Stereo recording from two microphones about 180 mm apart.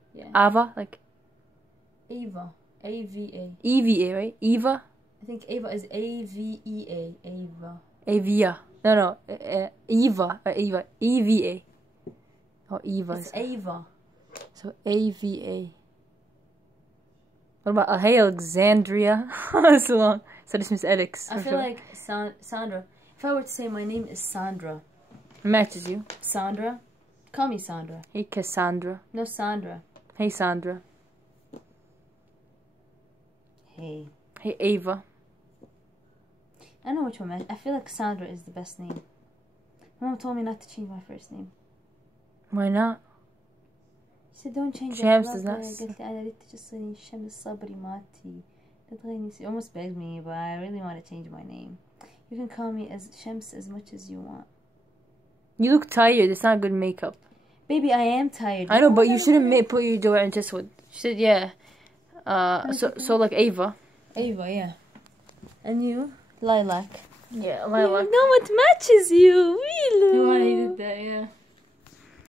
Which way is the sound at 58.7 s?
15° right (ahead or behind).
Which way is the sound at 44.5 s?
5° right (ahead or behind).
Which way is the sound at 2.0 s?
15° right (ahead or behind).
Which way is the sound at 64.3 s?
45° right (ahead or behind).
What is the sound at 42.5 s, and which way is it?
Speech, 10° right (ahead or behind).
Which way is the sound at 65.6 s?
20° right (ahead or behind).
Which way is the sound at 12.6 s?
15° right (ahead or behind).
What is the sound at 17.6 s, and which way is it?
A woman's voice, 15° right (ahead or behind).